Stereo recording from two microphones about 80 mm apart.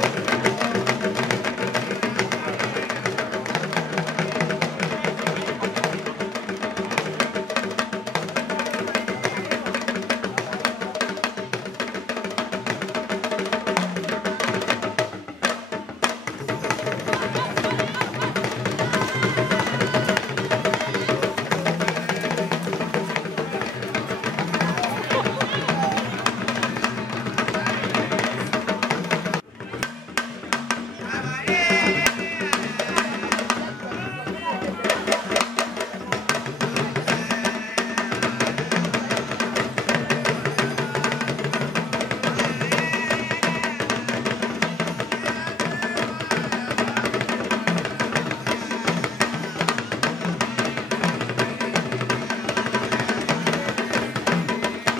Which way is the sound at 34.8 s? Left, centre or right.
Centre.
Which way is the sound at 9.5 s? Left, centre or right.
Left.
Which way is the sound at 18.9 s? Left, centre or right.
Centre.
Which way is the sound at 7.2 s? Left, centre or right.
Left.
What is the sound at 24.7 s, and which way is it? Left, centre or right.
Music, left.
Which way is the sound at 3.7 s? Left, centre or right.
Centre.